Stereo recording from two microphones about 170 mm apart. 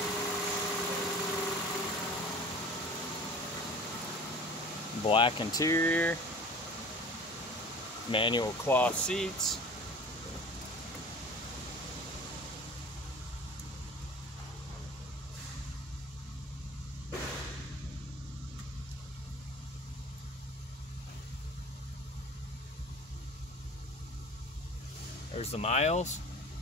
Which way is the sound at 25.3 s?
35° left (ahead or behind).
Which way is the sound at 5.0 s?
30° left (ahead or behind).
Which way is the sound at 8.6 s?
10° left (ahead or behind).